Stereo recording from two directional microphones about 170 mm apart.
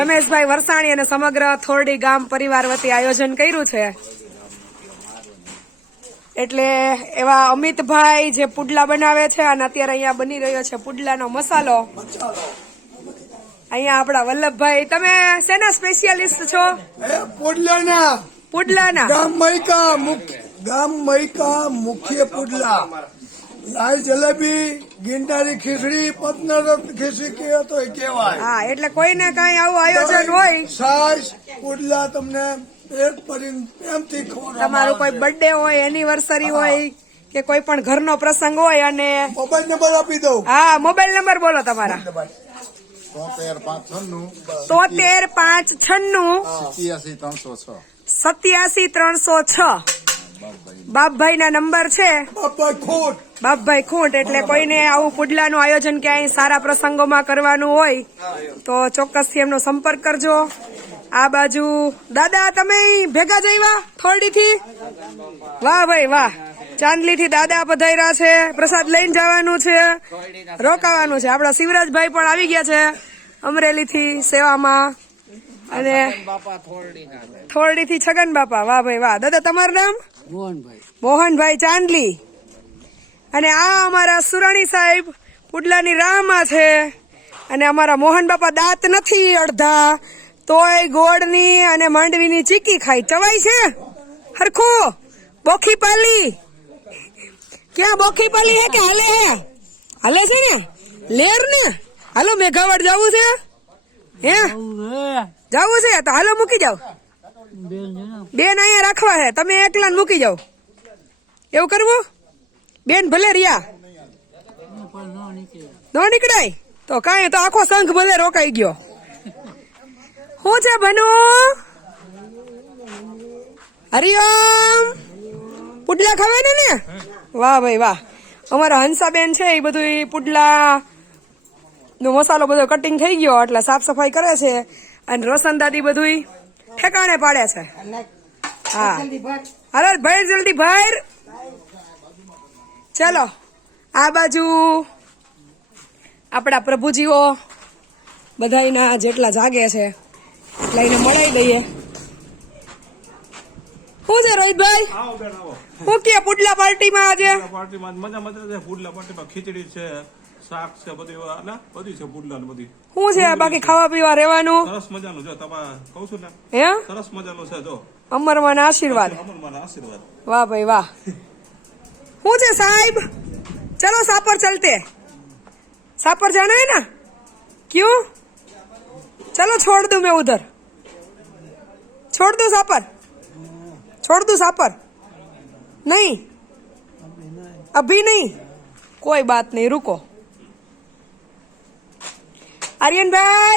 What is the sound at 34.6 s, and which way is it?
A man's voice, 25° left (ahead or behind).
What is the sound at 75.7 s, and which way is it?
A woman's voice, centre (ahead or behind).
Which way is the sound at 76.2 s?
55° right (ahead or behind).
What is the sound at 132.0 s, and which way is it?
A woman's voice, 5° left (ahead or behind).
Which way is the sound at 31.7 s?
30° left (ahead or behind).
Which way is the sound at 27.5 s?
10° left (ahead or behind).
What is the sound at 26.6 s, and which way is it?
A man's voice, 30° left (ahead or behind).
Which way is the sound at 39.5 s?
20° right (ahead or behind).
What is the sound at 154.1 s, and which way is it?
A man's voice, 30° left (ahead or behind).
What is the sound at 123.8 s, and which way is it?
Speech, 25° left (ahead or behind).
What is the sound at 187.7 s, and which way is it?
A woman's voice, 15° left (ahead or behind).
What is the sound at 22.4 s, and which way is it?
A man's voice, 35° left (ahead or behind).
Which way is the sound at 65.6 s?
15° left (ahead or behind).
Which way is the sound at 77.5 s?
10° left (ahead or behind).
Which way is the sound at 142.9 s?
20° left (ahead or behind).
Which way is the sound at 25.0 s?
30° left (ahead or behind).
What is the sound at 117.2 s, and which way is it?
Speech, 5° left (ahead or behind).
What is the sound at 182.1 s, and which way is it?
A woman's voice, 15° left (ahead or behind).